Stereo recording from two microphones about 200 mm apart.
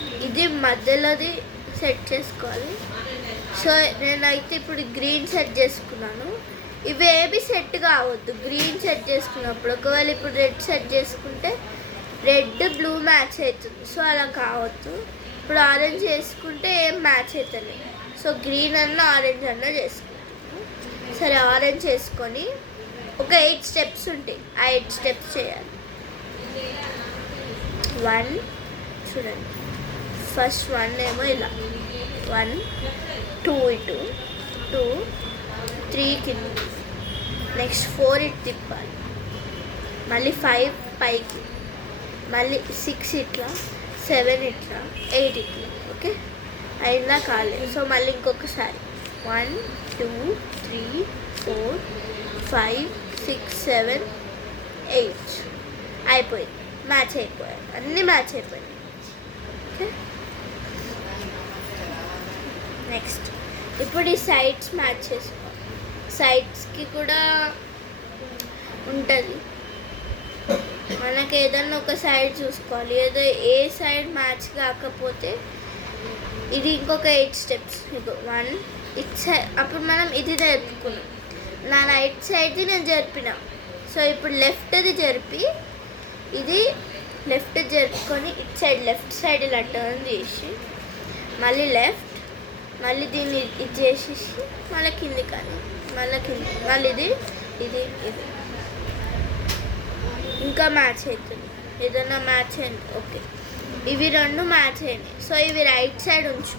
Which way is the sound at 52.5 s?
15° right (ahead or behind).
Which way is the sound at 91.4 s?
15° right (ahead or behind).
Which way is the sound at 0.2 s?
15° right (ahead or behind).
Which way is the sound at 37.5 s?
15° right (ahead or behind).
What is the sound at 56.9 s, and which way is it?
A woman's voice, 10° right (ahead or behind).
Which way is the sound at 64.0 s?
15° right (ahead or behind).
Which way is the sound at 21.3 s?
15° right (ahead or behind).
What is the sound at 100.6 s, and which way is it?
A woman's voice, 10° right (ahead or behind).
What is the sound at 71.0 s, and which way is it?
A woman's voice, 15° right (ahead or behind).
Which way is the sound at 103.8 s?
15° right (ahead or behind).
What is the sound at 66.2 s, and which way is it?
A woman's voice, 15° right (ahead or behind).